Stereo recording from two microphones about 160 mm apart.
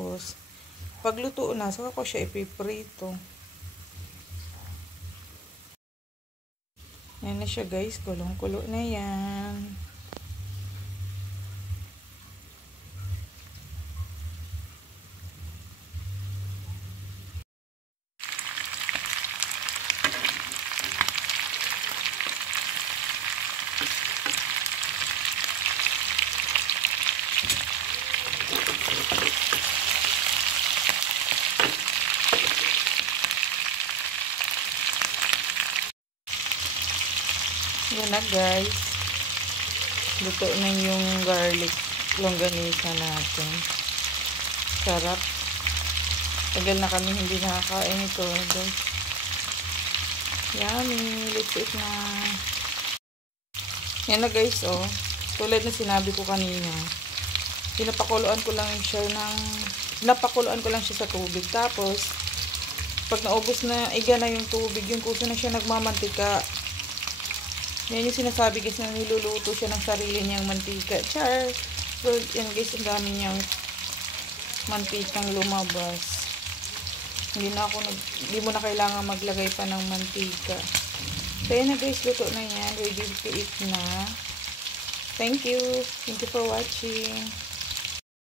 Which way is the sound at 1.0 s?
Centre (ahead or behind).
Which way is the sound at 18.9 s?
5° right (ahead or behind).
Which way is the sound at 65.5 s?
15° left (ahead or behind).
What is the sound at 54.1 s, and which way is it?
Speech, 10° left (ahead or behind).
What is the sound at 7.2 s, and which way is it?
Speech, 5° left (ahead or behind).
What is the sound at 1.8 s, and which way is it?
Speech, 15° left (ahead or behind).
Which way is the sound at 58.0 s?
15° left (ahead or behind).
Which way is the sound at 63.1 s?
10° left (ahead or behind).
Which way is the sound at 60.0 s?
10° left (ahead or behind).